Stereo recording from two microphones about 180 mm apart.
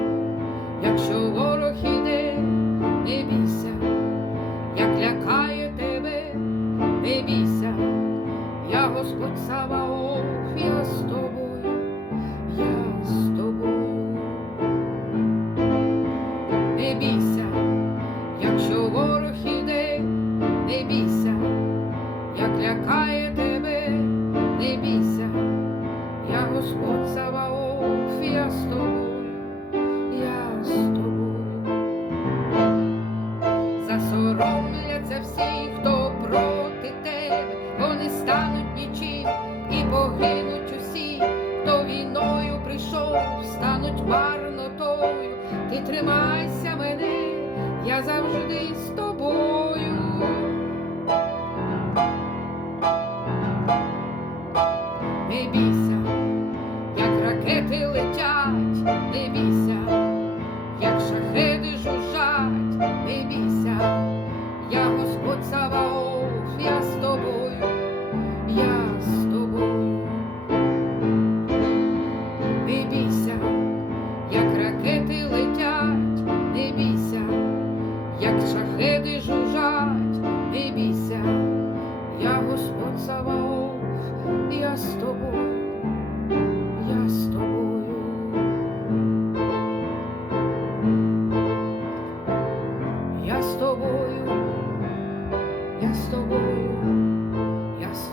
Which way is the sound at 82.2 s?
20° left (ahead or behind).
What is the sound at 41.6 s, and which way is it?
Music, 20° left (ahead or behind).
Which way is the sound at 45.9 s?
20° left (ahead or behind).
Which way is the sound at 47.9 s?
25° left (ahead or behind).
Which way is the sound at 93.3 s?
15° left (ahead or behind).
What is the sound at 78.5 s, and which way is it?
Music, 25° left (ahead or behind).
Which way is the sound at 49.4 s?
20° left (ahead or behind).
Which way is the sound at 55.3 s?
20° left (ahead or behind).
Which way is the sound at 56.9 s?
20° left (ahead or behind).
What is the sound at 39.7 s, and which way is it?
Music, 20° left (ahead or behind).